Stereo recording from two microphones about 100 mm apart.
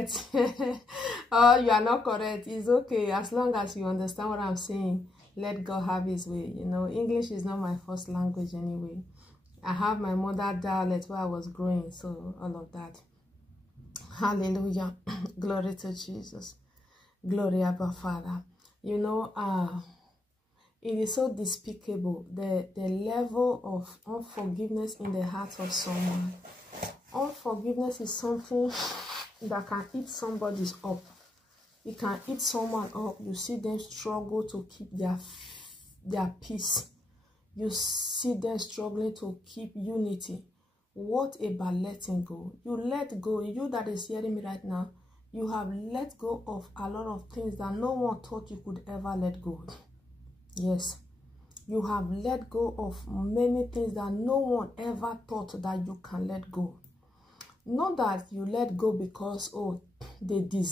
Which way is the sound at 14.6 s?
50° left (ahead or behind).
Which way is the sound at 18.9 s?
5° right (ahead or behind).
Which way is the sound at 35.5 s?
50° left (ahead or behind).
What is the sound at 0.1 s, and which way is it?
A woman's voice, centre (ahead or behind).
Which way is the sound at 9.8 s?
Centre (ahead or behind).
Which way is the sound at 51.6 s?
Centre (ahead or behind).